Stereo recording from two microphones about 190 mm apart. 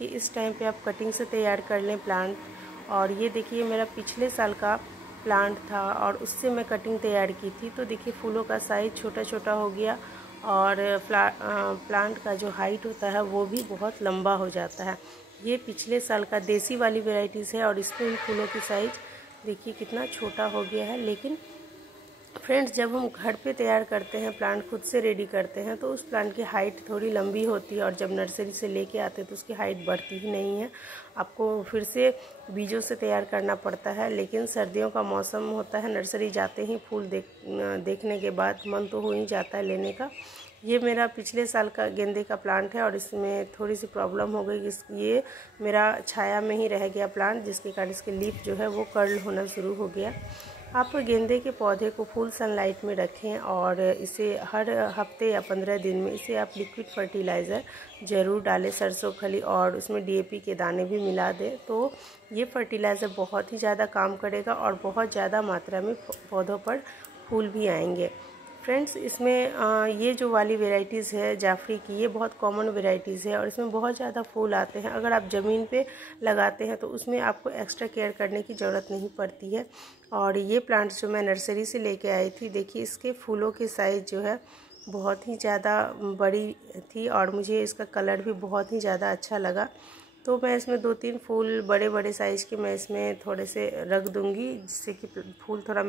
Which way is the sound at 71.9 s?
10° right (ahead or behind).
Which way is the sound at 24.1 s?
10° right (ahead or behind).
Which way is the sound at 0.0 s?
10° right (ahead or behind).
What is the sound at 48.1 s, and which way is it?
Speech, 10° right (ahead or behind).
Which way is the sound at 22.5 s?
10° right (ahead or behind).